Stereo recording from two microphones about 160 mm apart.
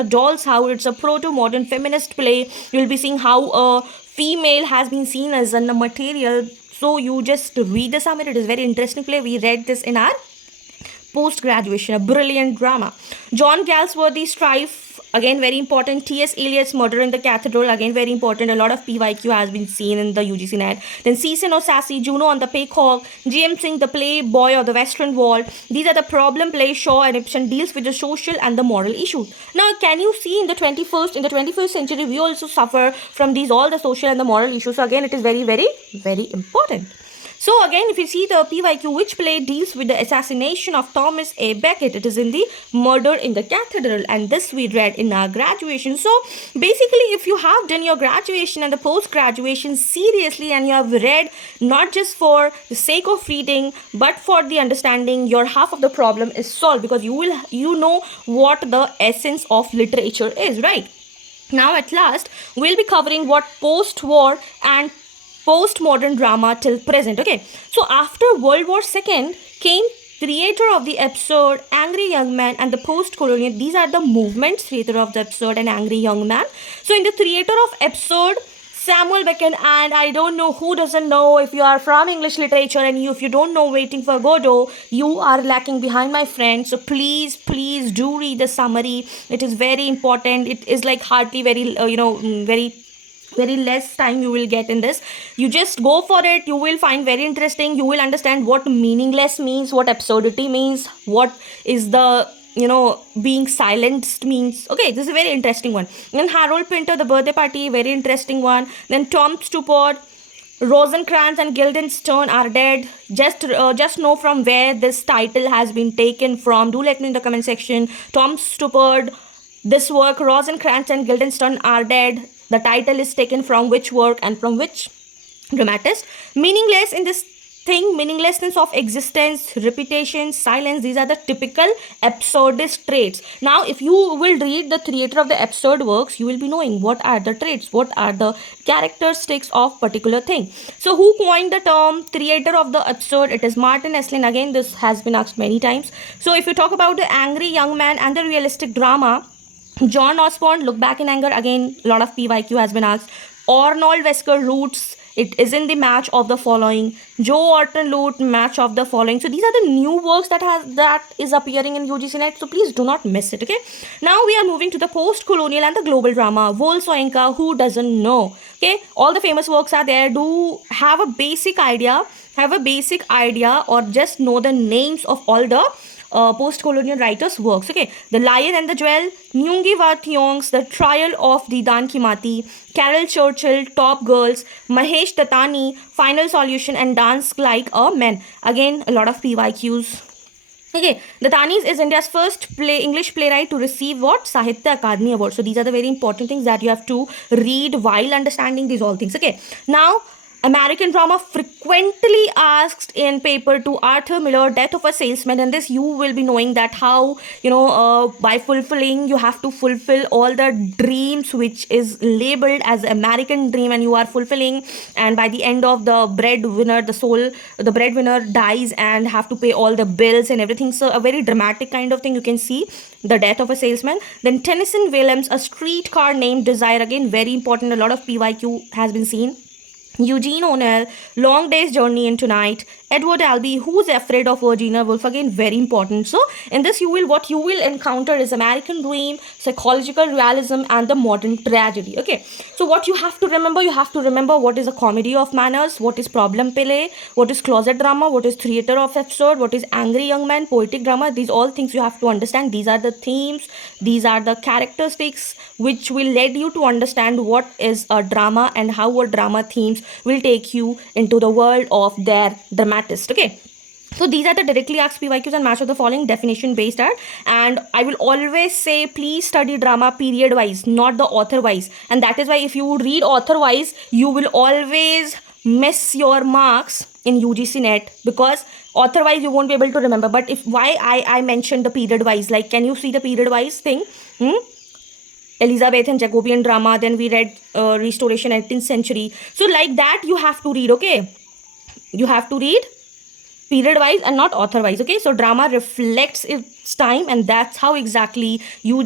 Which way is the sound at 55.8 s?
20° right (ahead or behind).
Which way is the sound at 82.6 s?
50° right (ahead or behind).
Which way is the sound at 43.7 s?
55° right (ahead or behind).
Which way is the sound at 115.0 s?
40° right (ahead or behind).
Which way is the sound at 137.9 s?
35° right (ahead or behind).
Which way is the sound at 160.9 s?
35° right (ahead or behind).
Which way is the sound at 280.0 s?
40° right (ahead or behind).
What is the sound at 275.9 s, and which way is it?
Speech, 50° right (ahead or behind).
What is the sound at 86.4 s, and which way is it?
A child's voice, 45° right (ahead or behind).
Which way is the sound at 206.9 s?
55° right (ahead or behind).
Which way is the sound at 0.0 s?
50° right (ahead or behind).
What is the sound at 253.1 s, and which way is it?
Speech, 40° right (ahead or behind).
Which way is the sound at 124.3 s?
30° right (ahead or behind).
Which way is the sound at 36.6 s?
40° right (ahead or behind).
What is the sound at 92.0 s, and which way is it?
Speech, 50° right (ahead or behind).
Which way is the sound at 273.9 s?
50° right (ahead or behind).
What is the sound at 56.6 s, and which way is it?
A woman's voice, 35° right (ahead or behind).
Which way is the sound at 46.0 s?
50° right (ahead or behind).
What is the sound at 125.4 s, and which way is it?
A woman's voice, 50° right (ahead or behind).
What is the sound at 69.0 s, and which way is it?
A child's voice, 35° right (ahead or behind).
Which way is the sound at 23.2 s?
50° right (ahead or behind).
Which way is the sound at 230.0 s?
55° right (ahead or behind).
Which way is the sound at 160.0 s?
35° right (ahead or behind).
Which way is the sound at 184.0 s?
50° right (ahead or behind).